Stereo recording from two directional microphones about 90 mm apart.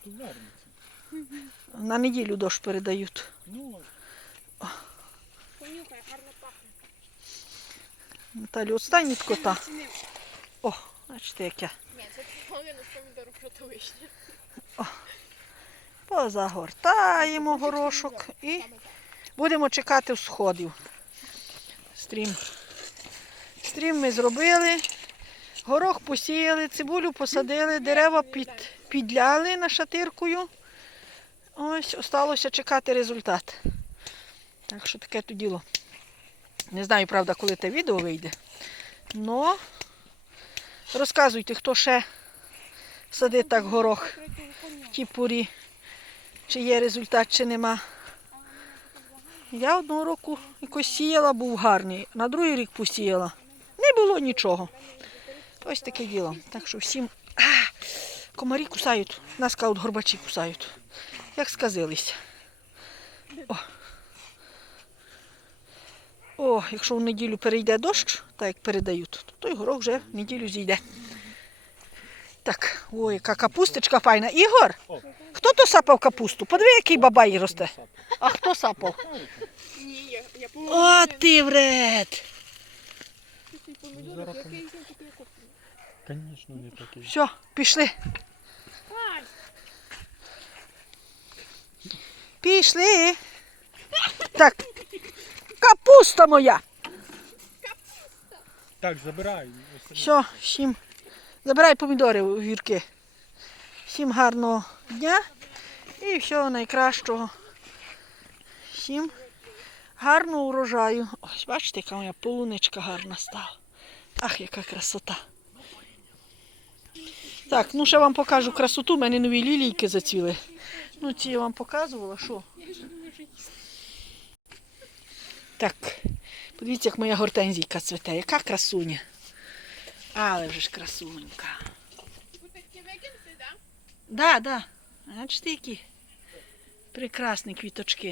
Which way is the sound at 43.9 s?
60° right (ahead or behind).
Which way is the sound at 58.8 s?
20° right (ahead or behind).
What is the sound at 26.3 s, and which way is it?
Speech, 50° right (ahead or behind).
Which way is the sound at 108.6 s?
50° right (ahead or behind).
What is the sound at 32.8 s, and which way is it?
Speech, 45° right (ahead or behind).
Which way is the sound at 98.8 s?
70° left (ahead or behind).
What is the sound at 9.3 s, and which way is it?
Speech, 10° right (ahead or behind).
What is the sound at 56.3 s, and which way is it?
Speech, 30° right (ahead or behind).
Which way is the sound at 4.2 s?
5° right (ahead or behind).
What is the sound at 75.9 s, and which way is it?
Speech, 5° left (ahead or behind).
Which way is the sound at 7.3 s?
60° right (ahead or behind).